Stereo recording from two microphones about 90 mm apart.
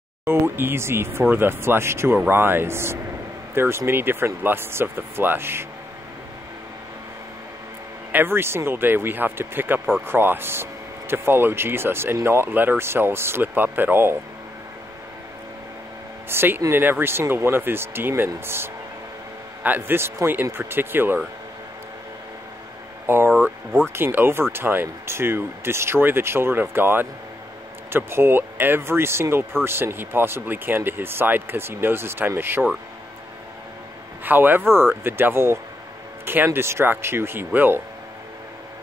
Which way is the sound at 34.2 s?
20° right (ahead or behind).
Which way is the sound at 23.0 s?
25° right (ahead or behind).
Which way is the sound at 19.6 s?
20° right (ahead or behind).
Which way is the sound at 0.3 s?
25° right (ahead or behind).